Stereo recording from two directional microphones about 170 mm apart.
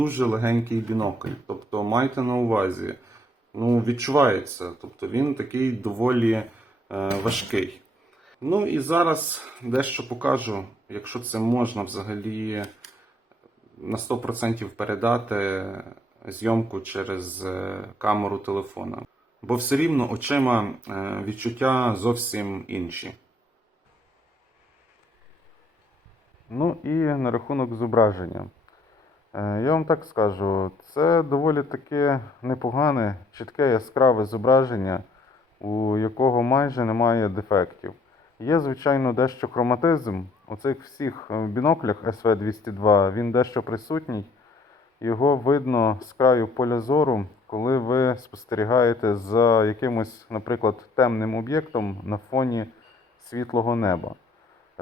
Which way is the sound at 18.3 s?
10° right (ahead or behind).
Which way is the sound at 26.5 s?
10° left (ahead or behind).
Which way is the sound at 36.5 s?
20° left (ahead or behind).